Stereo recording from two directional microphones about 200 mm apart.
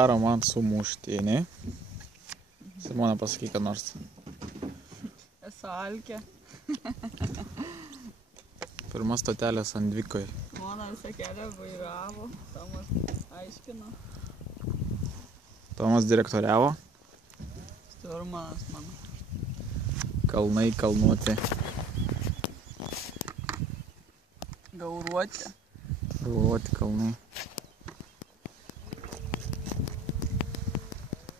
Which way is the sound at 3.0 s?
15° right (ahead or behind).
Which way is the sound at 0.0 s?
15° right (ahead or behind).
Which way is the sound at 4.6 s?
20° right (ahead or behind).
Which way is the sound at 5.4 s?
Centre (ahead or behind).